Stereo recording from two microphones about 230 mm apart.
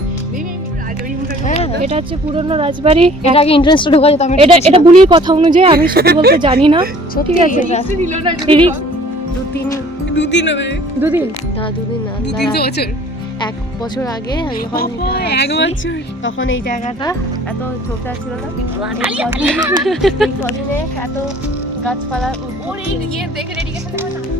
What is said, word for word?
এটা হচ্ছে পুরনো রাজবাড়ি। এর আগে এন্ট্রান্সটা ঢোকা যেত। এটা এটা বুনির কথা অনুযায়ী, আমি সেটা বলতে জানি না। ঠিক আছে, দুদিন দুদিন হবে দুদিন না দুদিন না দুদিন বছর এক বছর আগে আমি যখন এক বছর তখন এই জায়গাটা এত ছোটটা ছিল না। এই কদিনে এত গাছপালা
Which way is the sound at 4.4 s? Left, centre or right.
Right.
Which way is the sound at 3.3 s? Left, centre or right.
Left.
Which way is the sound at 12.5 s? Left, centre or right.
Left.